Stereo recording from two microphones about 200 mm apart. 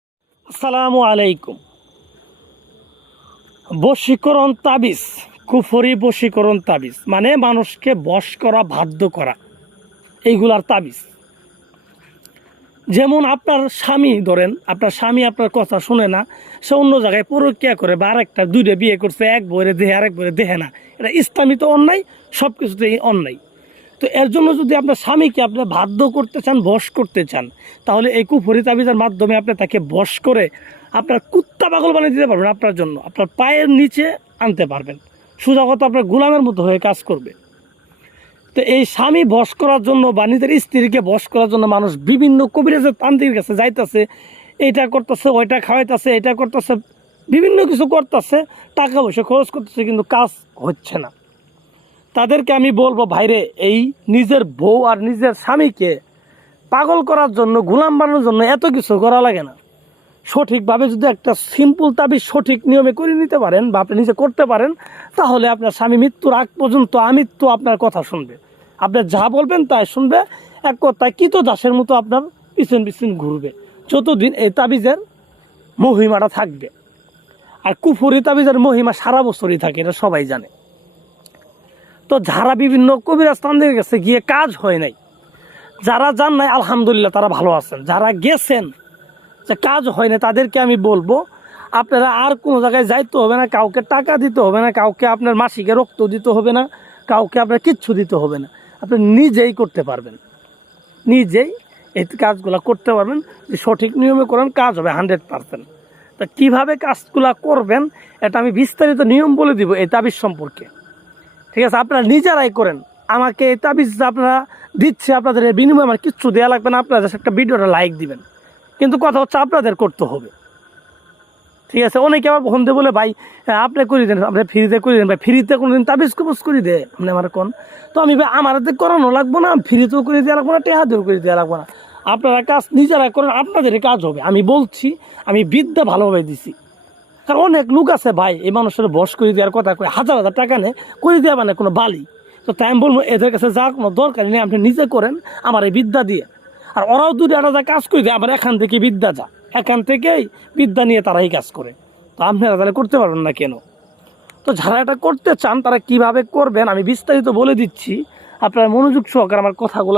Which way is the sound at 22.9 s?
40° right (ahead or behind).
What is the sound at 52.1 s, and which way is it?
Speech, 35° right (ahead or behind).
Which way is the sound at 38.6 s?
35° right (ahead or behind).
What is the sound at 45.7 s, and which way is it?
Speech, 35° right (ahead or behind).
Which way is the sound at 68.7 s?
20° right (ahead or behind).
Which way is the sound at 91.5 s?
10° right (ahead or behind).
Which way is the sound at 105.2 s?
10° right (ahead or behind).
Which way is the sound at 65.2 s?
20° right (ahead or behind).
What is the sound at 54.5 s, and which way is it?
A man's voice, 20° right (ahead or behind).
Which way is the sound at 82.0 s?
10° right (ahead or behind).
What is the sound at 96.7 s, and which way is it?
Speech, 10° right (ahead or behind).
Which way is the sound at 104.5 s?
Centre (ahead or behind).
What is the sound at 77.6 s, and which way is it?
A man's voice, 35° right (ahead or behind).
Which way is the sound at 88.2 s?
35° right (ahead or behind).